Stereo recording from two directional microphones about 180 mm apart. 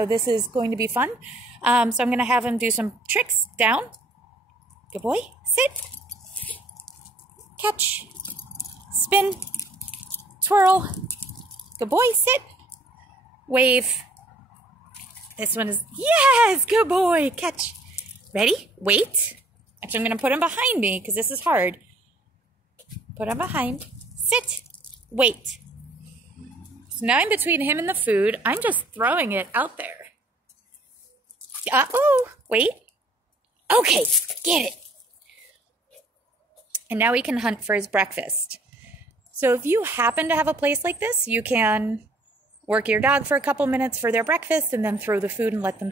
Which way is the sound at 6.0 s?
10° left (ahead or behind).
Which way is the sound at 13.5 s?
10° right (ahead or behind).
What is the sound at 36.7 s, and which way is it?
Speech, 10° right (ahead or behind).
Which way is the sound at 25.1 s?
5° right (ahead or behind).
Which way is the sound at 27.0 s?
10° right (ahead or behind).